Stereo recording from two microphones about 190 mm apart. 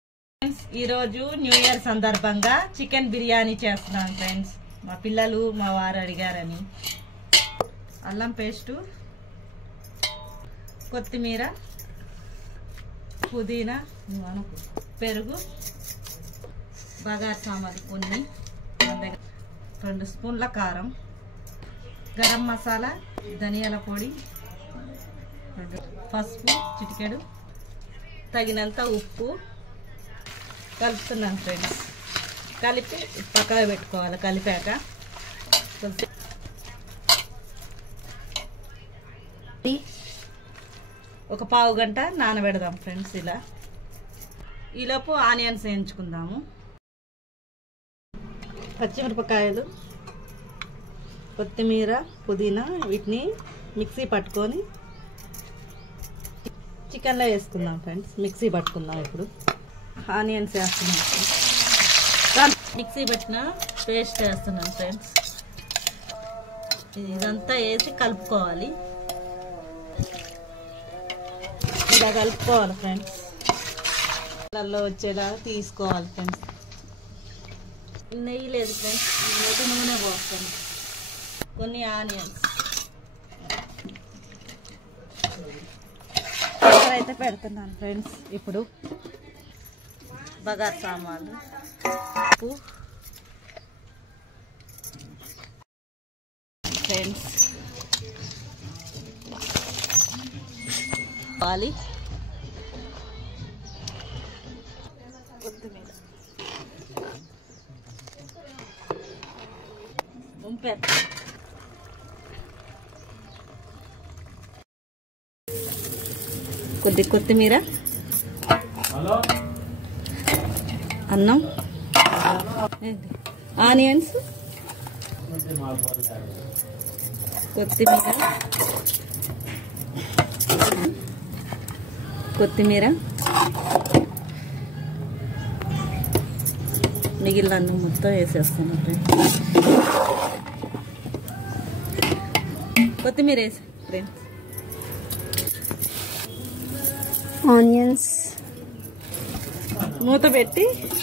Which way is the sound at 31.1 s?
50° right (ahead or behind).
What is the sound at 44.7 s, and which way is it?
Speech, 55° right (ahead or behind).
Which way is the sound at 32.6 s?
50° right (ahead or behind).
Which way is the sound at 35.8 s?
55° right (ahead or behind).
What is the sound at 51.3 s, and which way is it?
Speech, 40° right (ahead or behind).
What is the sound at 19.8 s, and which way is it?
A woman's voice, 65° right (ahead or behind).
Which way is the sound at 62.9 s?
35° right (ahead or behind).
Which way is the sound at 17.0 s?
60° right (ahead or behind).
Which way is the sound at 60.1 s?
10° right (ahead or behind).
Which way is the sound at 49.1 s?
40° right (ahead or behind).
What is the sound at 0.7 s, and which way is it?
Speech, 60° right (ahead or behind).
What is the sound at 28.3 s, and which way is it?
A woman's voice, 60° right (ahead or behind).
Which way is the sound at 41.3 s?
45° right (ahead or behind).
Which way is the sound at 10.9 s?
65° right (ahead or behind).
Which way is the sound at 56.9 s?
30° right (ahead or behind).